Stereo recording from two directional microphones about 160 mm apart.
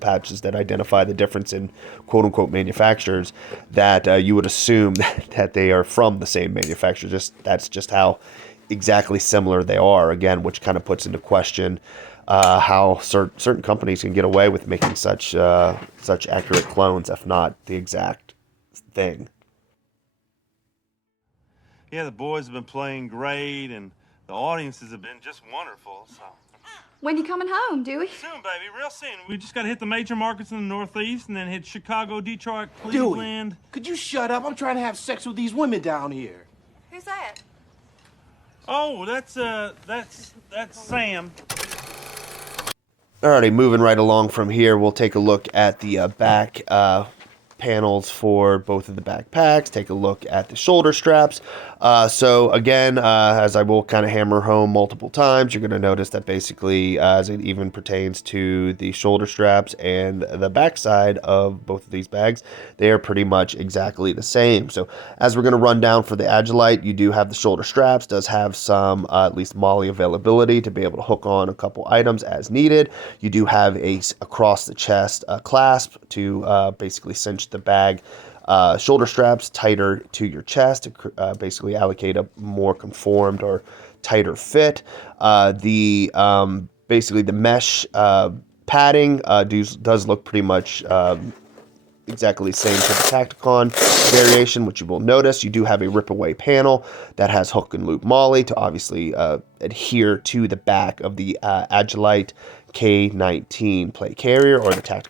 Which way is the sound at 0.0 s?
40° right (ahead or behind).